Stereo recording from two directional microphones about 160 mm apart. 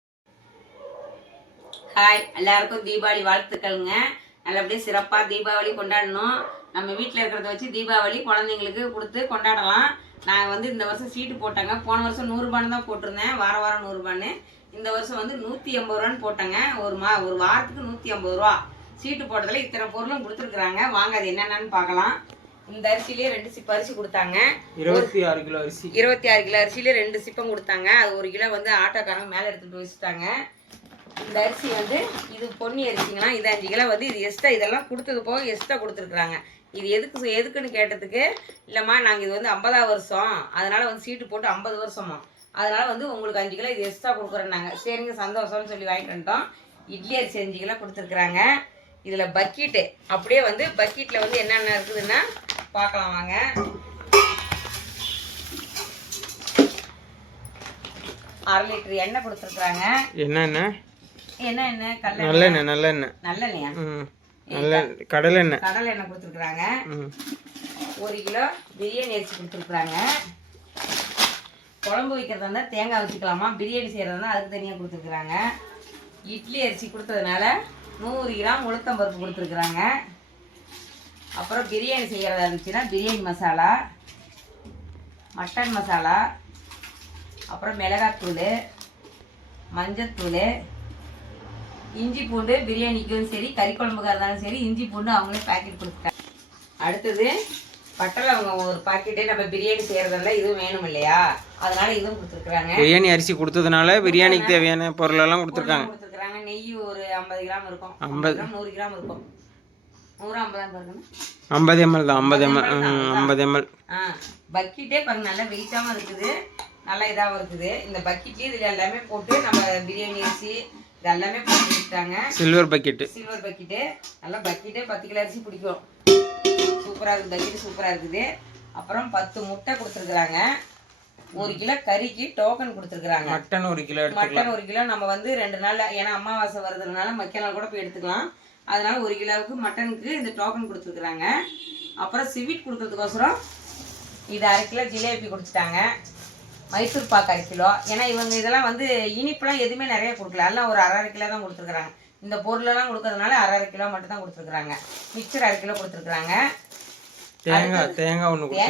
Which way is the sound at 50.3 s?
90° left.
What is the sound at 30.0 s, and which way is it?
A woman's voice, 25° left (ahead or behind).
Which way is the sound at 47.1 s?
40° left (ahead or behind).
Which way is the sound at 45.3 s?
30° left (ahead or behind).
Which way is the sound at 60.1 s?
Centre (ahead or behind).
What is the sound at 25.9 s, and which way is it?
A woman's voice, 90° left.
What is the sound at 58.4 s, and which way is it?
Speech, 25° left (ahead or behind).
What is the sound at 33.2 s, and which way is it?
A woman's voice, 70° left (ahead or behind).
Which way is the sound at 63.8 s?
Centre (ahead or behind).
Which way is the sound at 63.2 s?
20° left (ahead or behind).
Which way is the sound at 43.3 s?
30° left (ahead or behind).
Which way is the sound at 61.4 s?
15° left (ahead or behind).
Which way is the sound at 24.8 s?
20° right (ahead or behind).